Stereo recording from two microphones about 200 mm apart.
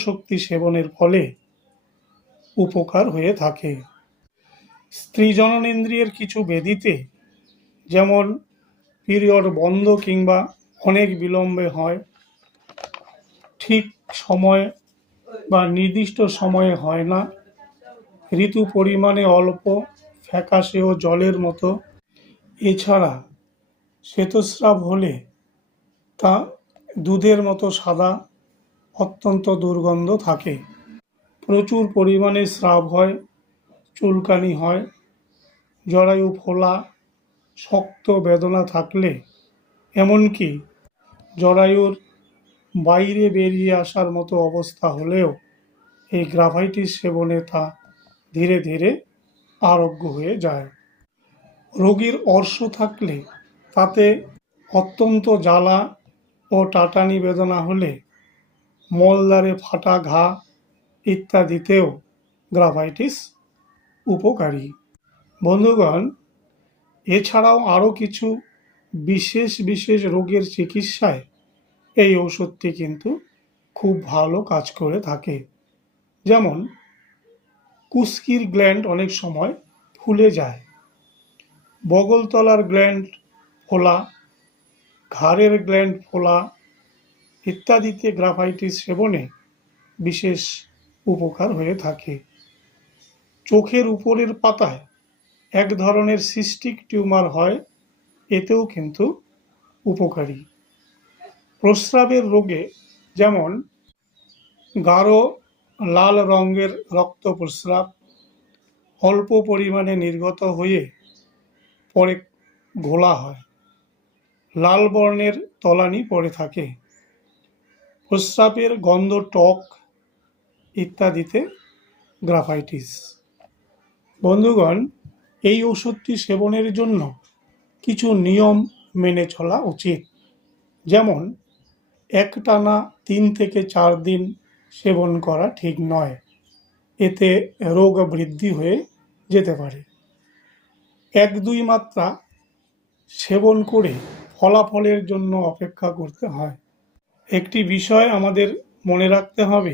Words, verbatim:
শক্তি সেবনের ফলে উপকার হয়ে থাকে। স্ত্রী জননেন্দ্রিয়ের কিছু ব্যাধিতে, যেমন পিরিয়ড বন্ধ কিংবা অনেক বিলম্বে হয়, ঠিক সময় বা নির্দিষ্ট সময়ে হয় না, ঋতু পরিমাণে অল্প, ফ্যাকাশে ও জলের মতো, এছাড়া শ্বেতস্রাব হলে তা দুধের মতো সাদা, অত্যন্ত দুর্গন্ধ থাকে। প্রচুর পরিমাণে স্রাব হয়, চুলকানি হয়, জরায়ু ফোলা, শক্ত বেদনা থাকলে, এমনকি জরায়ুর বাইরে বেরিয়ে আসার মতো অবস্থা হলেও এই গ্রাভাইটিস সেবনে তা ধীরে ধীরে আরোগ্য হয়ে যায়। রোগীর অর্শ থাকলে তাতে অত্যন্ত জ্বালা ও টাটানি বেদনা হলে মলদ্বারে ফাটা ঘা ইত্যাদিতেও গ্রাভাইটিস উপকারী। বন্ধুগণ, এছাড়াও আরও কিছু বিশেষ বিশেষ রোগের চিকিৎসায় এই ওষুধটি কিন্তু খুব ভালো কাজ করে থাকে। যেমন কুস্কির গ্ল্যান্ড অনেক সময় ফুলে যায়, বগলতলার গ্ল্যান্ড ফোলা, ঘাড়ের গ্ল্যান্ড ফোলা ইত্যাদিতে গ্রাভাইটিস সেবনে বিশেষ উপকার হয়ে থাকে। চোখের উপরের পাতায় এক ধরনের সিস্টিক টিউমার হয়, এতেও কিন্তু উপকারী। প্রস্রাবের রোগে, যেমন গাঢ় লাল রঙের রক্ত প্রস্রাব অল্প পরিমাণে নির্গত হয়ে পরে ঘোলা হয়, লাল বর্ণের তলানি পড়ে থাকে, প্রস্রাবের গন্ধ টক ইত্যাদিতে গ্রাভাইটিস। বন্ধুগণ, এই ওষুধটি সেবনের জন্য কিছু নিয়ম মেনে চলা উচিত। যেমন একটানা তিন থেকে চার দিন সেবন করা ঠিক নয়, এতে রোগ বৃদ্ধি হয়ে যেতে পারে। এক দুই মাত্রা সেবন করে ফলাফলের জন্য অপেক্ষা করতে হয়। একটি বিষয় আমাদের মনে রাখতে হবে,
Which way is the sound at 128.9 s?
30° left (ahead or behind).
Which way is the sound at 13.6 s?
30° left (ahead or behind).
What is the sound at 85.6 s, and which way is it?
Speech, 35° left (ahead or behind).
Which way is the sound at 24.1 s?
30° left (ahead or behind).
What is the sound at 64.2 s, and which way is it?
Speech, 35° left (ahead or behind).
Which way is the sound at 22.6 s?
30° left (ahead or behind).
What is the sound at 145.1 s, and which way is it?
Speech, 30° left (ahead or behind).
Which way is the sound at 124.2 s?
30° left (ahead or behind).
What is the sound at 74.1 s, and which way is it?
Speech, 30° left (ahead or behind).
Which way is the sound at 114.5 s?
35° left (ahead or behind).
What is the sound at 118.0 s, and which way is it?
Speech, 35° left (ahead or behind).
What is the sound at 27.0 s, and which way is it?
Speech, 30° left (ahead or behind).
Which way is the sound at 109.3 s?
35° left (ahead or behind).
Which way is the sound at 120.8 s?
35° left (ahead or behind).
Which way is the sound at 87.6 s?
30° left (ahead or behind).